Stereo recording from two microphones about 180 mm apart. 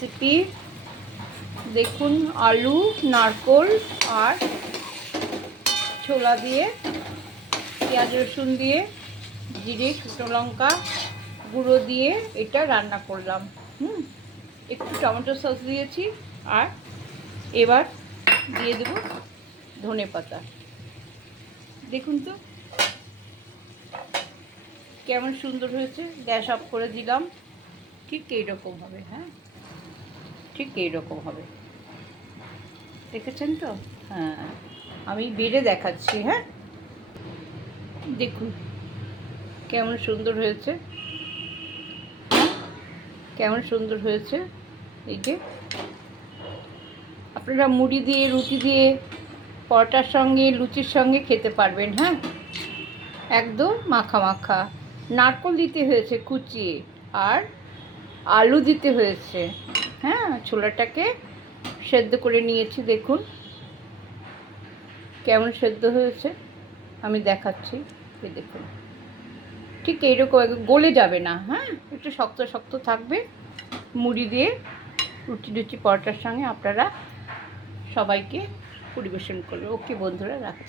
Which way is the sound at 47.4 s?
20° right (ahead or behind).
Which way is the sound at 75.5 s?
10° right (ahead or behind).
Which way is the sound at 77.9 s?
25° right (ahead or behind).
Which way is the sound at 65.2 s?
20° right (ahead or behind).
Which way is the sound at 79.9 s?
20° right (ahead or behind).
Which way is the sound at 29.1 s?
35° right (ahead or behind).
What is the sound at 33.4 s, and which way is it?
A woman's voice, 5° right (ahead or behind).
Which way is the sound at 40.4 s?
20° right (ahead or behind).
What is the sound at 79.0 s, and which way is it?
Speech, 35° right (ahead or behind).